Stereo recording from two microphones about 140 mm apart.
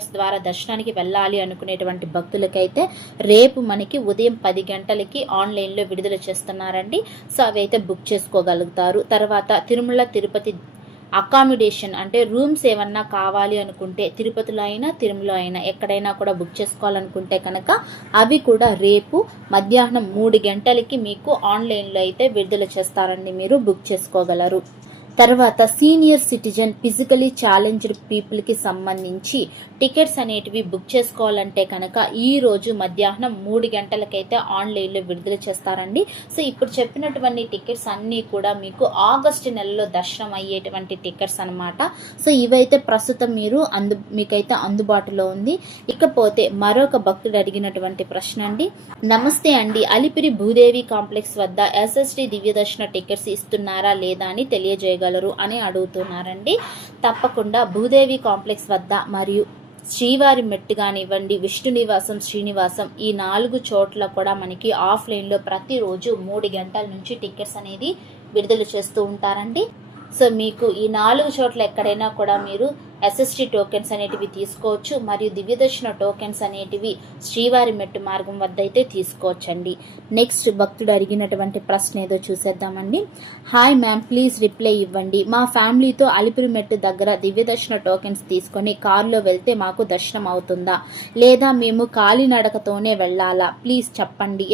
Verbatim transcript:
ద్వారా దర్శనానికి వెళ్ళాలి అనుకునేటువంటి భక్తులకైతే రేపు మనకి ఉదయం పది గంటలకి ఆన్లైన్లో విడుదల చేస్తున్నారండి. సో అవి అయితే బుక్ చేసుకోగలుగుతారు. తర్వాత తిరుమల తిరుపతి అకామిడేషన్ అంటే రూమ్స్ ఏమన్నా కావాలి అనుకుంటే తిరుపతిలో అయినా తిరుమలలో అయినా ఎక్కడైనా కూడా బుక్ చేసుకోవాలనుకుంటే కనుక అవి కూడా రేపు మధ్యాహ్నం మూడు గంటలకి మీకు ఆన్లైన్లో అయితే విడుదల చేస్తారండి, మీరు బుక్ చేసుకోగలరు. తర్వాత సీనియర్ సిటిజన్ ఫిజికలీ ఛాలెంజ్డ్ పీపుల్కి సంబంధించి టికెట్స్ అనేటివి బుక్ చేసుకోవాలంటే కనుక ఈ రోజు మధ్యాహ్నం మూడు గంటలకైతే ఆన్లైన్లో విడుదల చేస్తారండి. సో ఇప్పుడు చెప్పినటువంటి టికెట్స్ అన్నీ కూడా మీకు ఆగస్టు నెలలో దర్శనం అయ్యేటువంటి టికెట్స్ అనమాట. సో ఇవైతే ప్రస్తుతం మీరు అందు మీకైతే అందుబాటులో ఉంది. ఇకపోతే మరొక భక్తుడు అడిగినటువంటి ప్రశ్న అండి. నమస్తే అండి, అలిపిరి భూదేవి కాంప్లెక్స్ వద్ద ఎస్ఎస్డి దివ్య దర్శన టికెట్స్ ఇస్తున్నారా లేదా అని తెలియజేయగలరు అని అడుగుతున్నారండి. తప్పకుండా భూదేవి కాంప్లెక్స్ వద్ద మరియు శ్రీవారి మెట్టు కానివ్వండి, విష్ణు నివాసం, శ్రీనివాసం ఈ నాలుగు చోట్ల కూడా మనకి ఆఫ్లైన్లో ప్రతిరోజు మూడు గంటల నుంచి టికెట్స్ అనేది విడుదల చేస్తూ ఉంటారండి. సో మీకు ఈ నాలుగు చోట్ల ఎక్కడైనా కూడా మీరు ఎస్ఎస్టీ టోకెన్స్ అనేటివి తీసుకోవచ్చు మరియు దివ్యదర్శన టోకెన్స్ అనేటివి శ్రీవారి మెట్టు మార్గం వద్ద అయితే తీసుకోవచ్చండి. నెక్స్ట్ భక్తుడు అడిగినటువంటి ప్రశ్న ఏదో చూసేద్దామండి. హాయ్ మ్యామ్, ప్లీజ్ రిప్లై ఇవ్వండి. మా ఫ్యామిలీతో అలిపిరి మెట్టు దగ్గర దివ్యదర్శన టోకెన్స్ తీసుకొని కారులో వెళ్తే మాకు దర్శనం అవుతుందా లేదా మేము కాలినడకతోనే వెళ్ళాలా? ప్లీజ్ చెప్పండి.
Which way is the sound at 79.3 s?
30° right (ahead or behind).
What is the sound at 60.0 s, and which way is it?
A woman's voice, 35° right (ahead or behind).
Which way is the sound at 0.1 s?
45° right (ahead or behind).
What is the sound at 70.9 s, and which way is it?
A woman's voice, 45° right (ahead or behind).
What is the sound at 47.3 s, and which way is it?
A woman's voice, 35° right (ahead or behind).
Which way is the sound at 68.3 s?
40° right (ahead or behind).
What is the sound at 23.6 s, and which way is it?
A woman's voice, 25° right (ahead or behind).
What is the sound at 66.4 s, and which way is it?
A woman's voice, 55° right (ahead or behind).